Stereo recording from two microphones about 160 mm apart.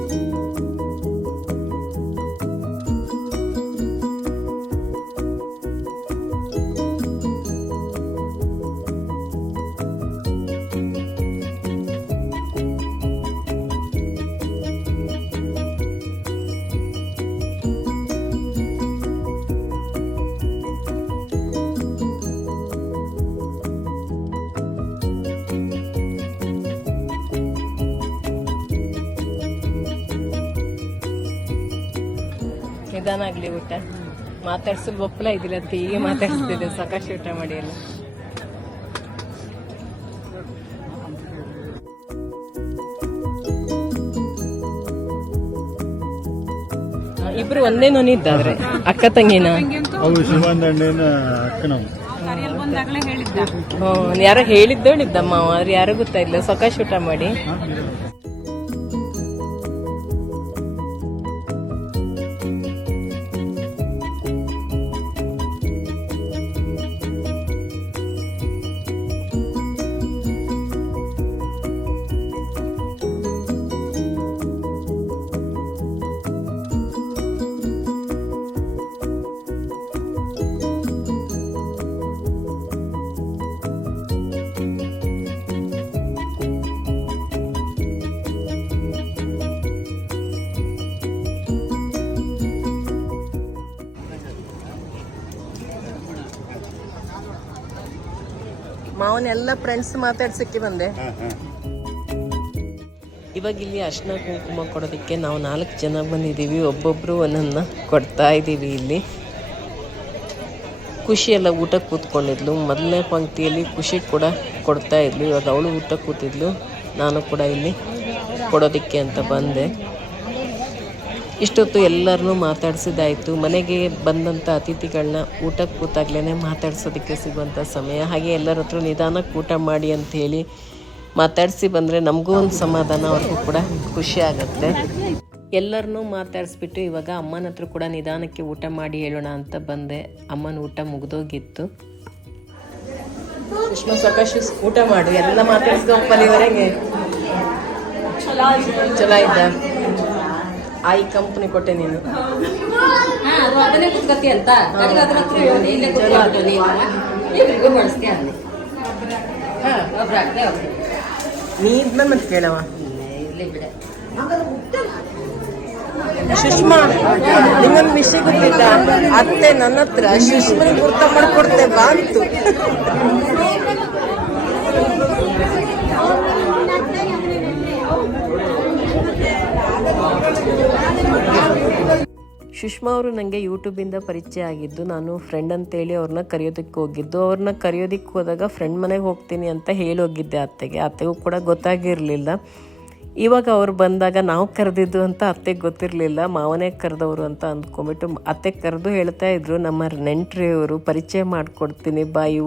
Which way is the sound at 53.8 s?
Centre (ahead or behind).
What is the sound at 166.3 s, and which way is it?
Speech, 10° left (ahead or behind).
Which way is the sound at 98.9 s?
15° left (ahead or behind).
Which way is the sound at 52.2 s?
Centre (ahead or behind).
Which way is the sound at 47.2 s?
Centre (ahead or behind).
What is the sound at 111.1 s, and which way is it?
Speech, centre (ahead or behind).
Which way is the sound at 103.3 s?
Centre (ahead or behind).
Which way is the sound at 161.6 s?
15° left (ahead or behind).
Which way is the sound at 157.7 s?
90° left.